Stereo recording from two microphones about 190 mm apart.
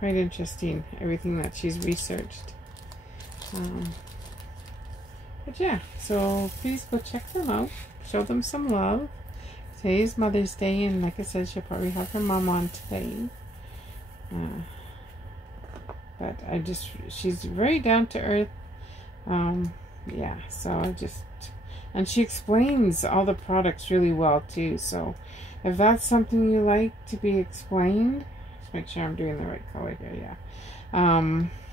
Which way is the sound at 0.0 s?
40° left (ahead or behind).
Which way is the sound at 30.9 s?
35° left (ahead or behind).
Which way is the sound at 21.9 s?
35° left (ahead or behind).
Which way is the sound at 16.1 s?
35° left (ahead or behind).